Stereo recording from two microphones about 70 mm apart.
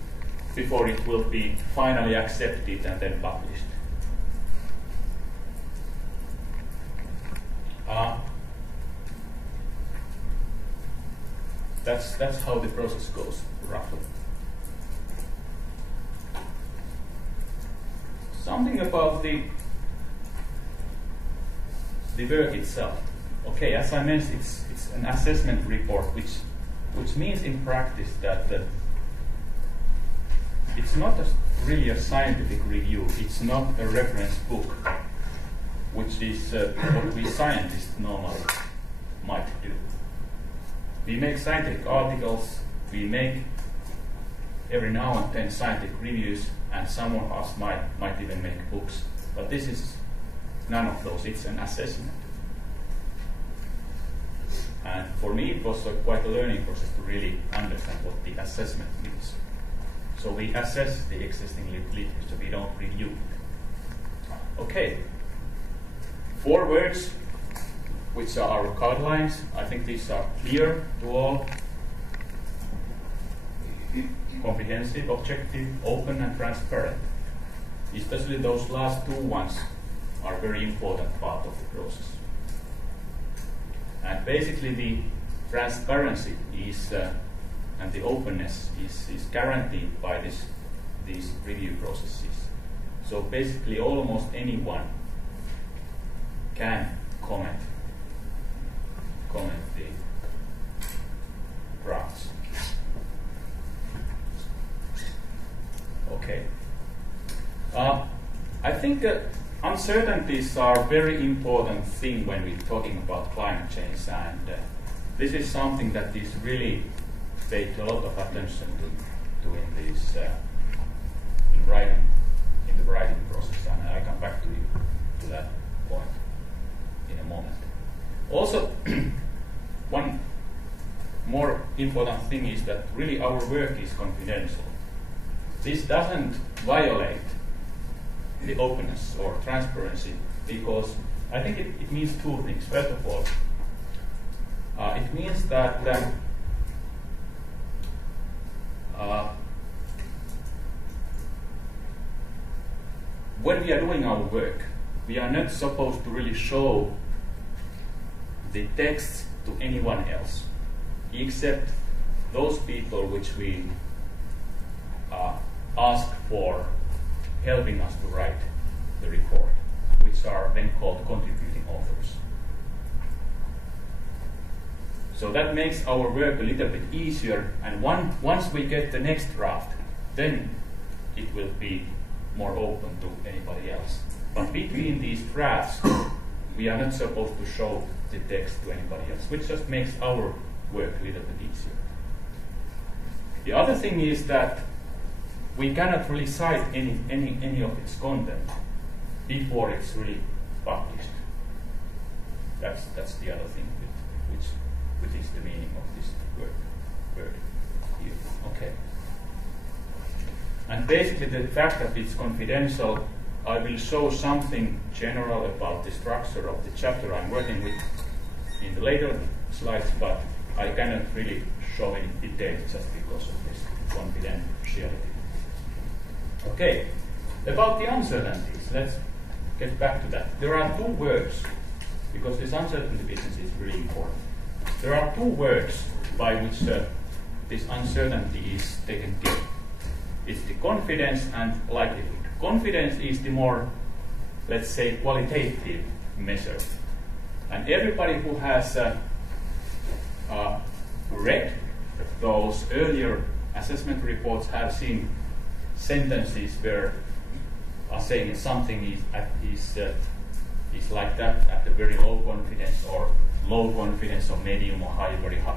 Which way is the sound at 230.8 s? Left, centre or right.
Left.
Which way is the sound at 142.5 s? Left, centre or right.
Centre.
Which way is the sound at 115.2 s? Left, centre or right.
Centre.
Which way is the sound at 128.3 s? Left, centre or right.
Centre.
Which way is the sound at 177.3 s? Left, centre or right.
Centre.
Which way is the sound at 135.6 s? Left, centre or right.
Centre.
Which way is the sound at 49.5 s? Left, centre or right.
Centre.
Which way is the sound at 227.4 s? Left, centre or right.
Centre.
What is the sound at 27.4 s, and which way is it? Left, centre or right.
Speech, centre.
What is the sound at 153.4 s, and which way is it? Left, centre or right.
A man's voice, centre.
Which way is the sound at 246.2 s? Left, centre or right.
Centre.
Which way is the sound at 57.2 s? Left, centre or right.
Centre.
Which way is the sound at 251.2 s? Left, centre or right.
Centre.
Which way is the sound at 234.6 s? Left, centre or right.
Centre.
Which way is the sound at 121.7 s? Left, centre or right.
Centre.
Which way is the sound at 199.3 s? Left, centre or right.
Centre.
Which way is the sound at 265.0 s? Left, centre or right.
Centre.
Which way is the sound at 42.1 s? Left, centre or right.
Centre.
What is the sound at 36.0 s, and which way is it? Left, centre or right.
A man's voice, centre.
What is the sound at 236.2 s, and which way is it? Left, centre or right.
Speech, centre.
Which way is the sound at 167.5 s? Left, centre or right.
Centre.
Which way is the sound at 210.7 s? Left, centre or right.
Centre.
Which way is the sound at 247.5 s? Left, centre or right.
Centre.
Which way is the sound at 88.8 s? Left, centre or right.
Centre.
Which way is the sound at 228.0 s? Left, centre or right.
Left.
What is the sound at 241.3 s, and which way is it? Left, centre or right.
A man's voice, centre.